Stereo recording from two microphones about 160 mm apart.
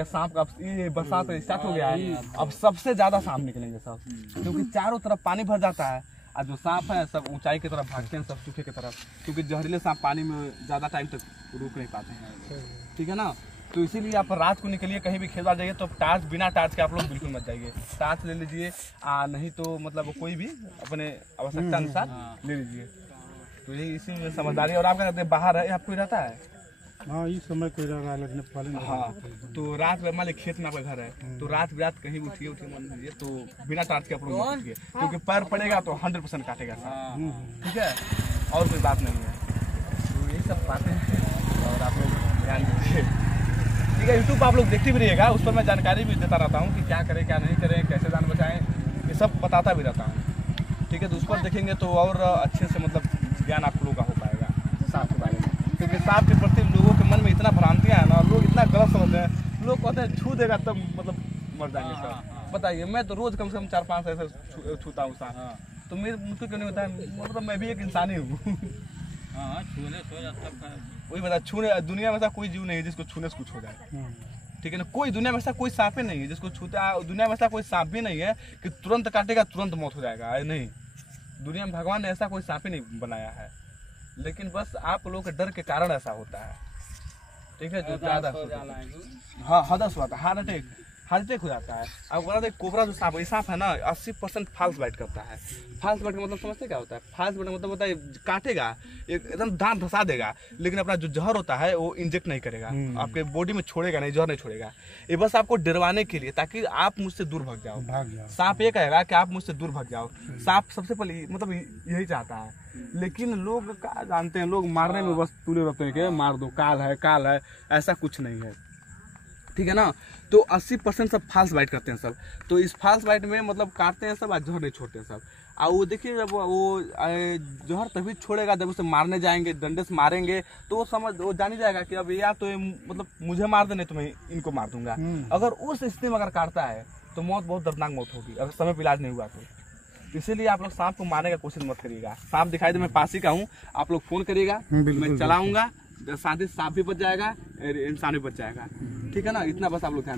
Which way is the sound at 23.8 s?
20° left (ahead or behind).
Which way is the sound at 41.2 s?
40° right (ahead or behind).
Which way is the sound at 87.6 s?
Centre (ahead or behind).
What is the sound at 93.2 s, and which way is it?
Speech, 5° left (ahead or behind).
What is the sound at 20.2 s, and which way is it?
Speech, 20° left (ahead or behind).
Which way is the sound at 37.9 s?
40° right (ahead or behind).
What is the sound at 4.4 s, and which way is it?
Speech, 20° right (ahead or behind).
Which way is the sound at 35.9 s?
10° left (ahead or behind).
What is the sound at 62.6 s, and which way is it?
Speech, centre (ahead or behind).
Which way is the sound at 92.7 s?
20° left (ahead or behind).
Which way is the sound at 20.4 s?
5° left (ahead or behind).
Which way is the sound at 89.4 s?
20° left (ahead or behind).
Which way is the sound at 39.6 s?
Centre (ahead or behind).